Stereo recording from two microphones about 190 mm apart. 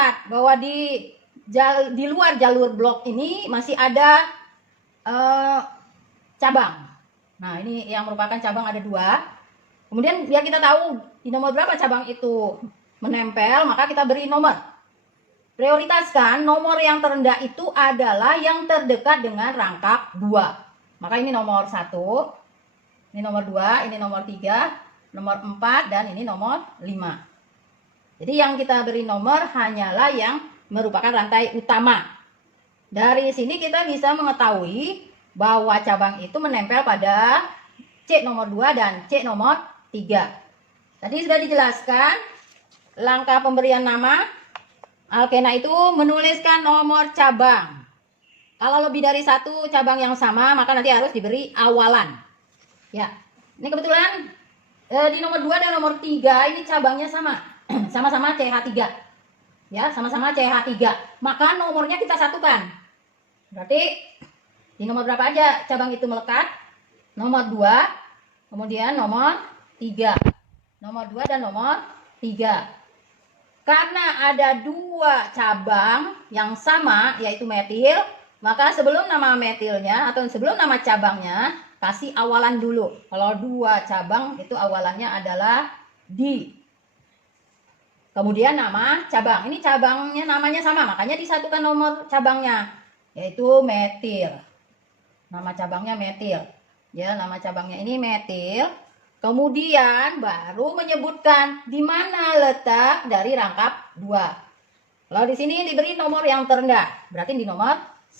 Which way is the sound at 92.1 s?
40° right (ahead or behind).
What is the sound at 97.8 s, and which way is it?
Speech, 20° right (ahead or behind).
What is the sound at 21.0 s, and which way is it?
A woman's voice, 35° right (ahead or behind).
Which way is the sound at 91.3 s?
40° right (ahead or behind).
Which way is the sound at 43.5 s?
40° right (ahead or behind).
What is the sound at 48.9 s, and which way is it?
A woman's voice, 40° right (ahead or behind).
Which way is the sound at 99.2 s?
50° right (ahead or behind).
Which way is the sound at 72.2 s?
15° right (ahead or behind).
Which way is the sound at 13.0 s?
40° right (ahead or behind).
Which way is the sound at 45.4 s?
40° right (ahead or behind).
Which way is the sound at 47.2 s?
20° right (ahead or behind).